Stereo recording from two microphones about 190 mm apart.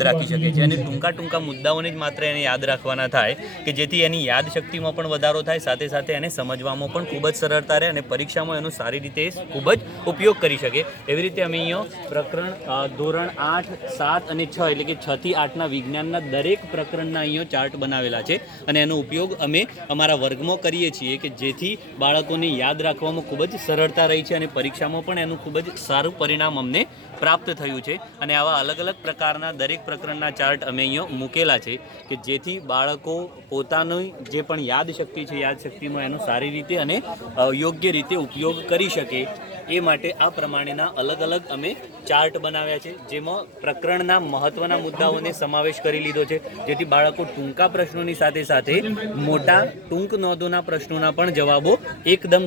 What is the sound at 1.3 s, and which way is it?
Speech, 5° right (ahead or behind).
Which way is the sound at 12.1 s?
15° left (ahead or behind).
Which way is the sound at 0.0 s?
20° right (ahead or behind).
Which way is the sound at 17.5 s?
55° left (ahead or behind).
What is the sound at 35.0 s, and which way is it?
Speech, 30° left (ahead or behind).